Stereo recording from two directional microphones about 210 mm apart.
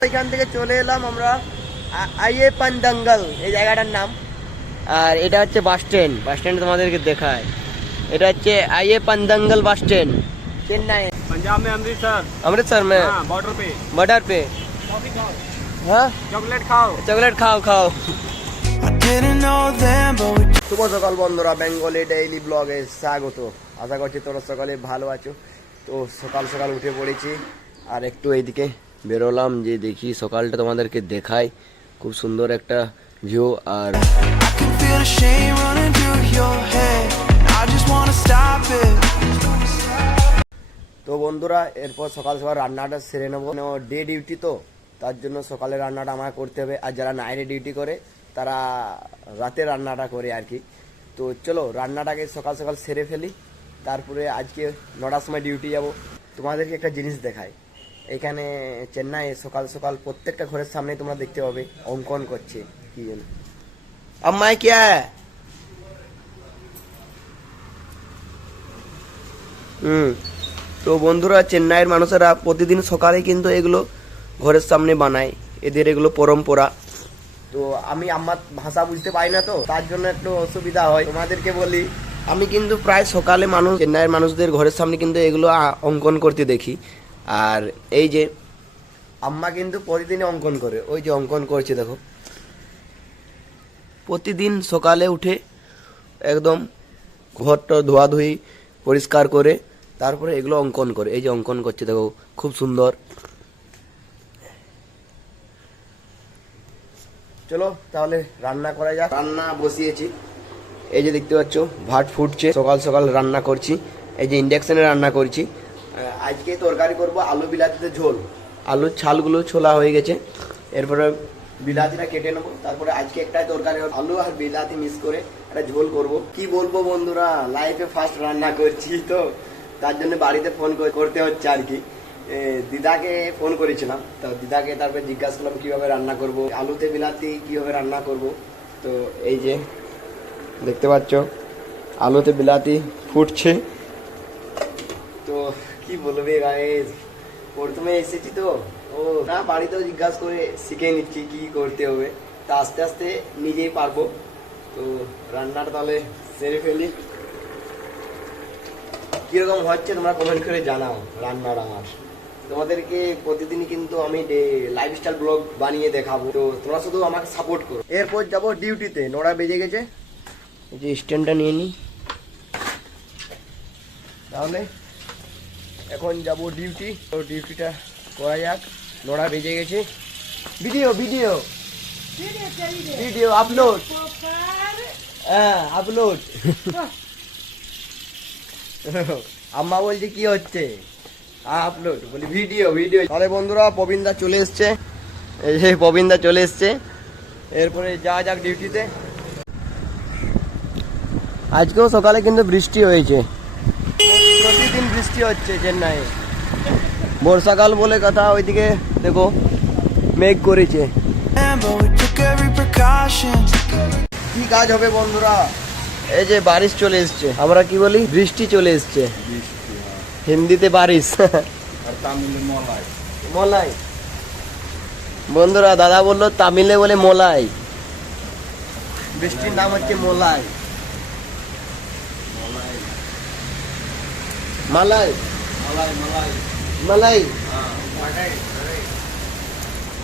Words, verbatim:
এখান থেকে চলে এলাম আমরা আইয়েপান দাঙ্গাল এই জায়গাটার নাম। আর এটা হচ্ছে বাস স্ট্যান্ড, বাস স্ট্যান্ড তোমাদেরকে দেখায়। এটা হচ্ছে আইয়েপান দাঙ্গাল বাস স্ট্যান্ড, चेन्नई पंजाब में। अमृतसर अमृतसर में बॉर्डर पे बॉर्डर पे चॉकलेट खाओ चॉकलेट खाओ खाओ। শুভ সকাল বন্ধুরা, বেঙ্গলি ডেইলি ব্লগে স্বাগত। আশা করছি তোমরা সকালে ভালো আছো। তো সকাল সকাল উঠে পড়েছি আর একটু এইদিকে বেরোলাম যে দেখি সকালটা তোমাদেরকে দেখাই। খুব সুন্দর একটা ভিউ। আর তো বন্ধুরা এরপর সকাল সকাল রান্নাটা সেরে নেবো। ডে ডিউটি তো তার জন্য সকালে রান্নাটা আমাকে করতে হবে, আর যারা নাইটে ডিউটি করে তারা রাতে রান্নাটা করে আর কি। তো চলো রান্নাটাকে সকাল সকাল সেরে ফেলি, তারপরে আজকে নটার সময় ডিউটি যাব। তোমাদেরকে একটা জিনিস দেখাই, এখানে চেন্নাইয়ে সকাল সকাল প্রত্যেকটা ঘরের সামনে তোমরা দেখতে পাবে অঙ্কন করছে কি যেন। আম্মাই কি হুম তো বন্ধুরা চেন্নাইয়ের মানুষেরা প্রতিদিন সকালে কিন্তু এগুলো ঘরের সামনে বানায়, এদের এগুলো পরম্পরা। তো আমি আমার ভাষা বুঝতে পারি না, তো তার জন্য একটু অসুবিধা হয়। তোমাদেরকে বলি আমি কিন্তু প্রায় সকালে মানুষ চেন্নাইয়ের মানুষদের ঘরের সামনে কিন্তু এগুলো অঙ্কন করতে দেখি। আর এই যে আম্মা কিন্তু প্রতিদিনই অঙ্কন করে, ওই যে অঙ্কন করছে দেখো। প্রতিদিন সকালে উঠে একদম ঘরটা ধোয়াধুয়ি পরিষ্কার করে তারপরে এগুলো অঙ্কন করে, এই যে অঙ্কন করছে দেখো, খুব সুন্দর। চলো তাহলে রান্না করা যাক। রান্না বসিয়েছি, এই যে দেখতে পাচ্ছ ভাত ফুটছে। সকাল সকাল রান্না করছি, এই যে ইন্ডাকশনে রান্না করছি। আজকে তরকারি করব আলু বিলাতিতে ঝোল। আলুর ছালগুলো ছোলা হয়ে গেছে, এরপরে বিলাতিটা কেটে নেবো। তারপরে আজকে একটা তরকারি আলু আর বিলাতি মিক্স করে একটা ঝোল করব। কি বলবো বন্ধুরা, লাইফে ফার্স্ট রান্না করছি তো তার জন্য বাড়িতে ফোন করতে হচ্ছে আর কি। দিদাকে ফোন করেছিলাম, তো দিদাকে তারপরে জিজ্ঞাসা করলাম কীভাবে রান্না করব, আলুতে বিলাতি কীভাবে রান্না করব। তো এই যে দেখতে পাচ্ছ আলুতে বিলাতি ফুটছে। তো কি বলবে গাইস, প্রথমে এসেছি তো ও না, বাড়িতেও জিজ্ঞাসা করে শিখে নিচ্ছি কি করতে হবে, তা আস্তে আস্তে নিজেই পারবো। তো রান্নাটা তাহলে সেরে ফেলি। কিরকম হচ্ছে তোমরা কমেন্ট করে জানাও রান্নাটা আমার। তোমাদেরকে প্রতিদিনই কিন্তু আমি লাইফস্টাইল ব্লগ বানিয়ে দেখাবো, তো তোমরা শুধু আমাকে সাপোর্ট করো। এরপর যাবো ডিউটিতে, নটা বেজে গেছে। এই যে স্ট্যান্ডটা নিয়ে নিই, তাহলে এখন যাব ডিউটি। তো ডিউটিটা করা যাক, নটা বেজে গেছে। ভিডিও ভিডিও ভিডিও আপলোড, হ্যাঁ আপলোড। আম্মা বলছে কি হচ্ছে, আপলোড বলি ভিডিও ভিডিও। তাহলে বন্ধুরা প্রবীণদা চলে এসছে, এই যে প্রবীণদা চলে এসছে। এরপরে যাওয়া যাক ডিউটিতে। আজকেও সকালে কিন্তু বৃষ্টি হয়েছে, প্রতিদিন বৃষ্টি হচ্ছে চেন্নাইয়ে। বর্ষাকাল বলে কথা, ওইদিকে দেখো মেঘ করেছে। কি কাজ হবে বন্ধুরা, এই যে বারিশ চলে এসছে, আমরা কি বলি বৃষ্টি চলে এসছে, হিন্দিতে বারিশ আর তামিলে মলাই। মলাই বন্ধুরা, দাদা বললো তামিলে বলে মলাই, বৃষ্টির নাম হচ্ছে মলাই। মালাই মালাই মালাই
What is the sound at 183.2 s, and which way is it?
Speech, centre (ahead or behind).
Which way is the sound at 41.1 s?
10° left (ahead or behind).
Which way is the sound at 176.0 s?
5° left (ahead or behind).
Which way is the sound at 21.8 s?
15° left (ahead or behind).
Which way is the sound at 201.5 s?
20° right (ahead or behind).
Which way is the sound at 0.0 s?
15° left (ahead or behind).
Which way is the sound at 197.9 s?
5° left (ahead or behind).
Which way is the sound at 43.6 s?
10° left (ahead or behind).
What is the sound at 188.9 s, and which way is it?
Speech, 5° left (ahead or behind).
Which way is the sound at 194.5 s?
5° right (ahead or behind).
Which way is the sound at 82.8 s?
Centre (ahead or behind).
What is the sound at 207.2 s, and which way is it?
Speech, 25° right (ahead or behind).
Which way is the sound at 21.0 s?
15° left (ahead or behind).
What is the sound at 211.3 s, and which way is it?
Music, centre (ahead or behind).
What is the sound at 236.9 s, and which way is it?
Speech, 25° right (ahead or behind).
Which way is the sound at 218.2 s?
5° right (ahead or behind).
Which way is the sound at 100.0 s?
10° right (ahead or behind).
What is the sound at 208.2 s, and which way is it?
Speech, 5° right (ahead or behind).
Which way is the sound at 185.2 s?
35° left (ahead or behind).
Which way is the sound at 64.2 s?
Centre (ahead or behind).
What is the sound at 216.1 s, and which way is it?
Speech, centre (ahead or behind).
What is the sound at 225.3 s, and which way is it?
A man's voice, 10° right (ahead or behind).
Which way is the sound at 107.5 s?
10° left (ahead or behind).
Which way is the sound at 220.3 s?
Centre (ahead or behind).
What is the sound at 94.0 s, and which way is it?
Speech, 5° right (ahead or behind).